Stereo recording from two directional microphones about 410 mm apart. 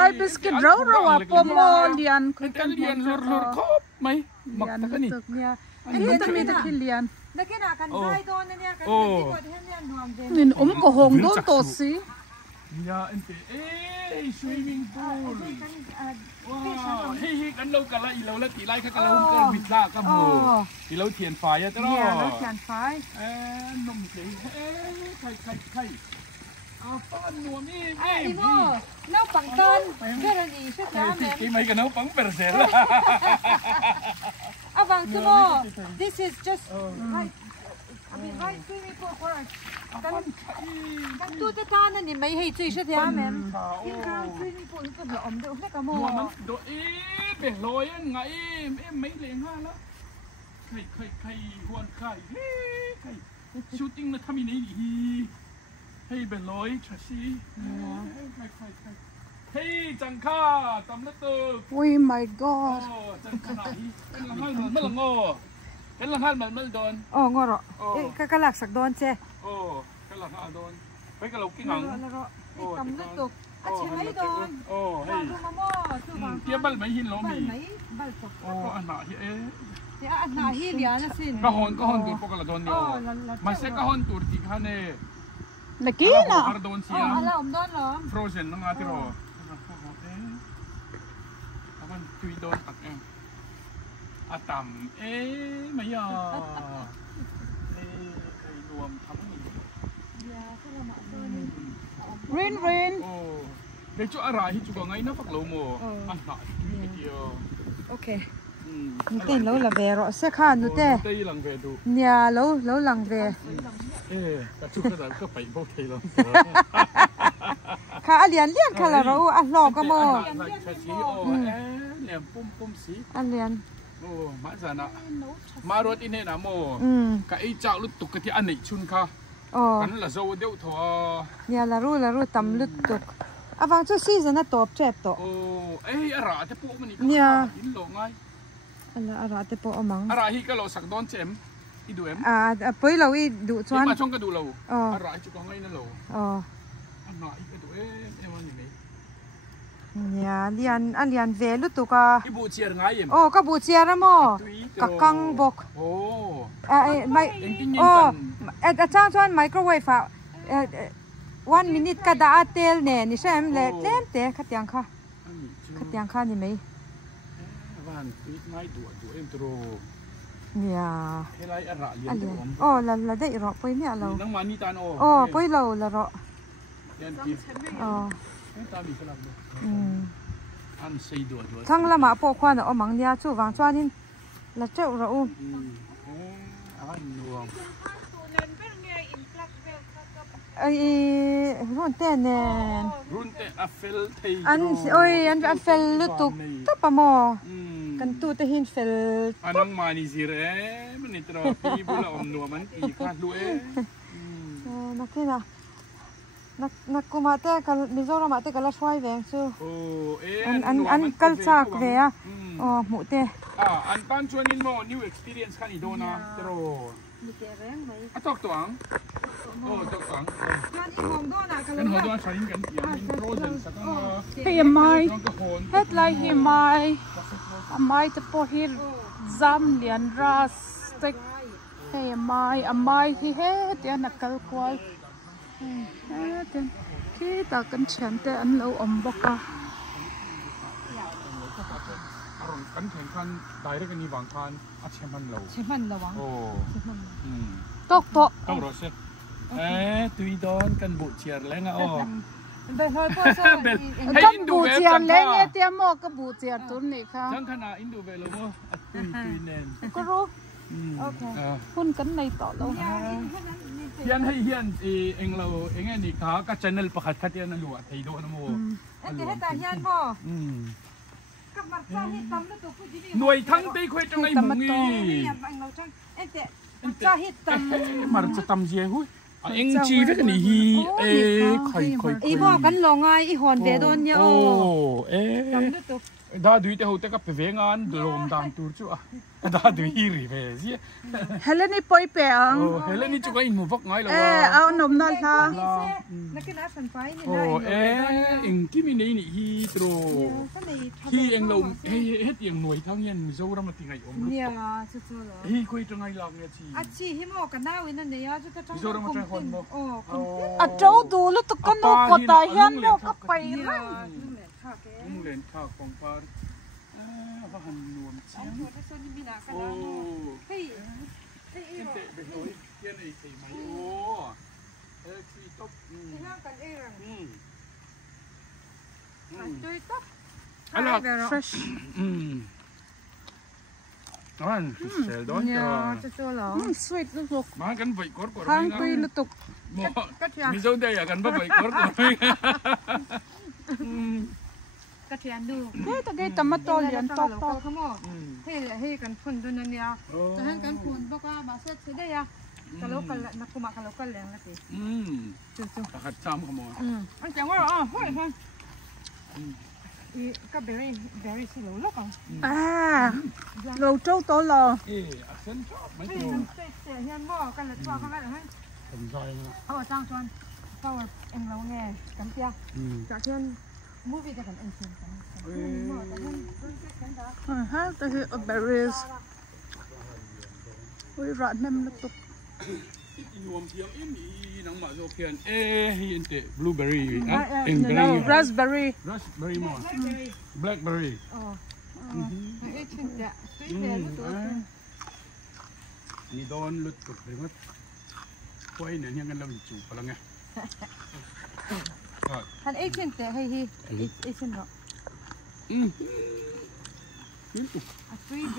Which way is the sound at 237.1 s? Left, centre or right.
Centre.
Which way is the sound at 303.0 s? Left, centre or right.
Left.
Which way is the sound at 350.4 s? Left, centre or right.
Left.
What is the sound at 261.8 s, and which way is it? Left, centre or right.
Speech, centre.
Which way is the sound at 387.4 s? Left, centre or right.
Centre.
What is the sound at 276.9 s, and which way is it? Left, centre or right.
Speech, centre.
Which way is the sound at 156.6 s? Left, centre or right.
Centre.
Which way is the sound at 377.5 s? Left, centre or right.
Centre.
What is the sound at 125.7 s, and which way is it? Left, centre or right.
Speech, centre.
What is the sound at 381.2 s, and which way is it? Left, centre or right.
Speech, centre.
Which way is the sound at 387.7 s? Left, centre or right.
Right.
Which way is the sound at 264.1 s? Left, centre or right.
Centre.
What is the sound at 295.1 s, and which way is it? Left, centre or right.
Speech, centre.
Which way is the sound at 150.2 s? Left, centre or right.
Centre.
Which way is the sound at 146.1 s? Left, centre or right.
Centre.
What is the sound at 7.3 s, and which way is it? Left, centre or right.
Speech, right.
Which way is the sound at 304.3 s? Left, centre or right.
Centre.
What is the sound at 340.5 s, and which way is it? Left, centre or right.
Speech, centre.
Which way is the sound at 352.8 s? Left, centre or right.
Centre.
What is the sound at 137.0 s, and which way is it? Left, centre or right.
Speech, centre.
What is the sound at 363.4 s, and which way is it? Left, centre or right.
Speech, centre.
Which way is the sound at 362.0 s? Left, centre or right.
Centre.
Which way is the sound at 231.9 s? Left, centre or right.
Centre.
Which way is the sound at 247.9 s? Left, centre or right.
Centre.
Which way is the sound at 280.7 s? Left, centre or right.
Centre.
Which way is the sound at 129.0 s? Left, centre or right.
Centre.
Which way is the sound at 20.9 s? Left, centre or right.
Centre.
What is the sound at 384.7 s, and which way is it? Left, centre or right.
Speech, right.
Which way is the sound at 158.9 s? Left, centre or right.
Centre.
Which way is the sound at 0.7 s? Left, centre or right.
Centre.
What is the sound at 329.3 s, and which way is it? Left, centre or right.
Speech, centre.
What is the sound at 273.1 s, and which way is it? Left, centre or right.
A man's voice, centre.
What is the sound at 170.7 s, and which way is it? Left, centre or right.
A woman's voice, centre.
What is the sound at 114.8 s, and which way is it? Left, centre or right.
Speech, centre.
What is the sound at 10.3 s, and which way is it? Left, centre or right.
Speech, centre.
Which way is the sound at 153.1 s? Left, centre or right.
Centre.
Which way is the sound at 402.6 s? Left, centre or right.
Centre.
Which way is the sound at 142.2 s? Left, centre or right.
Centre.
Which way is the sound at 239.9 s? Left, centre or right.
Centre.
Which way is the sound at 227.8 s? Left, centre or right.
Centre.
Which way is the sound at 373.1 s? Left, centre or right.
Right.